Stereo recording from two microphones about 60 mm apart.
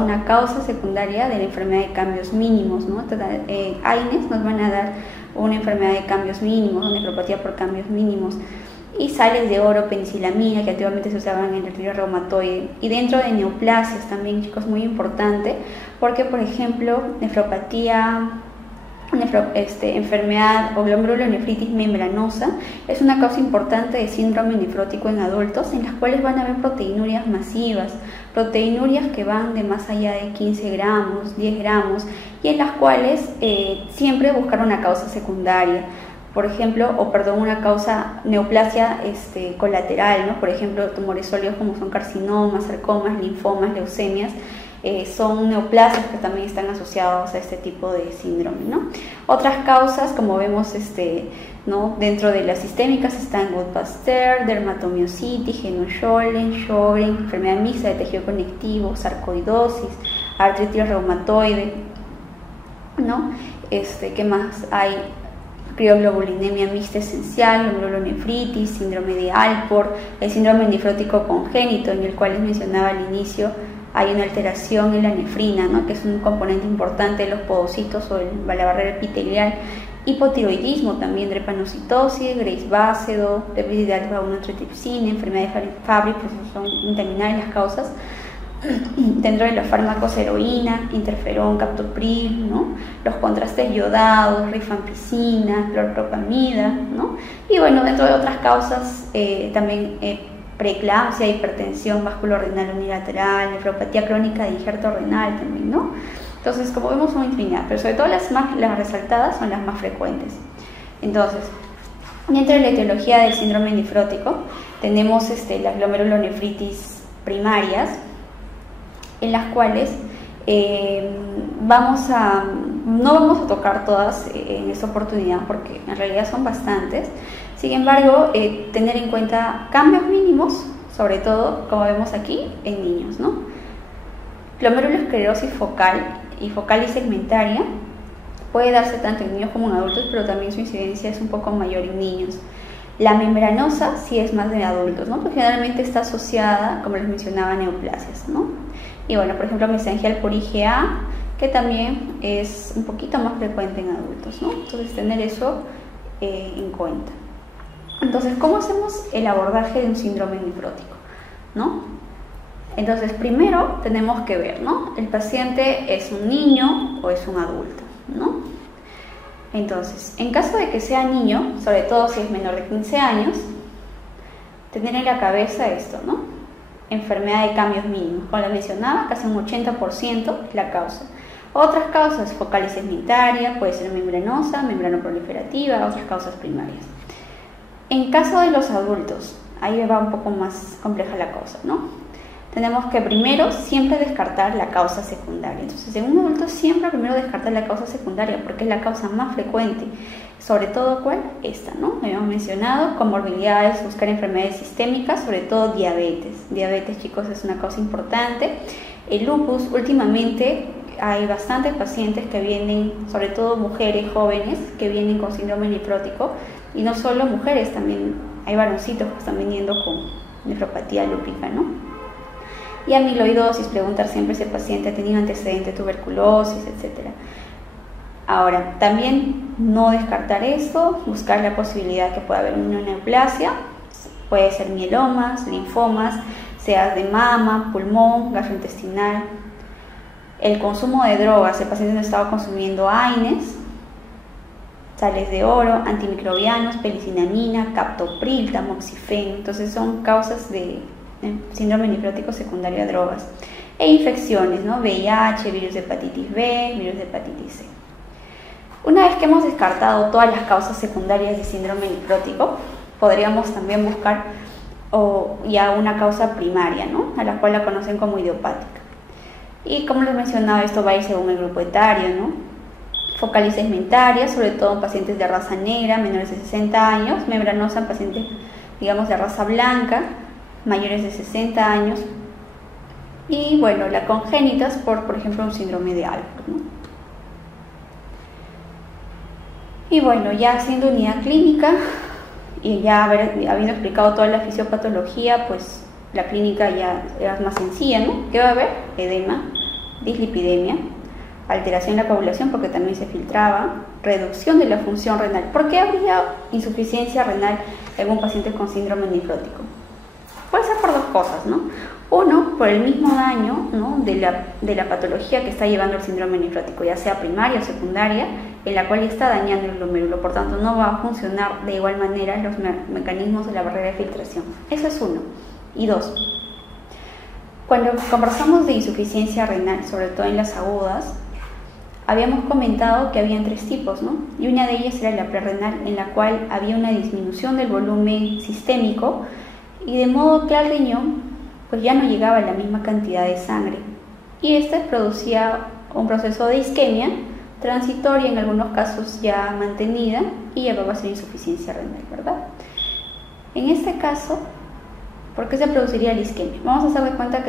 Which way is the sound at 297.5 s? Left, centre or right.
Left.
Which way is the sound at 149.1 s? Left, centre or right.
Left.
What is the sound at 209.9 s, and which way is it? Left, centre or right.
A woman's voice, left.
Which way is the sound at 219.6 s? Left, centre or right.
Centre.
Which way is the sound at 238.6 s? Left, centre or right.
Left.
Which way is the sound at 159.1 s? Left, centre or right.
Left.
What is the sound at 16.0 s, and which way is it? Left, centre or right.
A woman's voice, left.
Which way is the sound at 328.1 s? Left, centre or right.
Left.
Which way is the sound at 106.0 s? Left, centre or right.
Left.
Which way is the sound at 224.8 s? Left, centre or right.
Left.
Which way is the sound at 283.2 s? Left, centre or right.
Left.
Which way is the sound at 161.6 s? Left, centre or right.
Left.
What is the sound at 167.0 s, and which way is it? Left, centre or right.
A woman's voice, left.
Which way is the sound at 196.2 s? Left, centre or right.
Left.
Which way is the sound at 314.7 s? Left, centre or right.
Left.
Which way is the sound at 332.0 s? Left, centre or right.
Left.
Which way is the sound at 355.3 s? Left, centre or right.
Left.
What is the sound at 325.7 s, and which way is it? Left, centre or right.
Speech, left.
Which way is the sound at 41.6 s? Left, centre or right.
Left.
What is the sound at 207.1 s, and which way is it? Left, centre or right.
A woman's voice, left.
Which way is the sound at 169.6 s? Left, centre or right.
Centre.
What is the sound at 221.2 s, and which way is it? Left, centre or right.
A woman's voice, left.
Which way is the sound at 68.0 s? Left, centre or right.
Left.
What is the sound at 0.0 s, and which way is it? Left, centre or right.
A woman's voice, left.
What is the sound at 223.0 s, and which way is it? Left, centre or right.
A woman's voice, left.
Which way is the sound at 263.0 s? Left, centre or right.
Left.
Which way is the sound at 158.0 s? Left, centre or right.
Left.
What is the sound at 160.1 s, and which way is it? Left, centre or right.
A woman's voice, left.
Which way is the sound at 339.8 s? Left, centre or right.
Left.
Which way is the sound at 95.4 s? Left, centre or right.
Left.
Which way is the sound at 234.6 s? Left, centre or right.
Left.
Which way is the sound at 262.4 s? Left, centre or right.
Left.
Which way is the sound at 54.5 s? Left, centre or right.
Centre.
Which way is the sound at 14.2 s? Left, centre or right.
Left.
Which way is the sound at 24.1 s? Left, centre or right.
Left.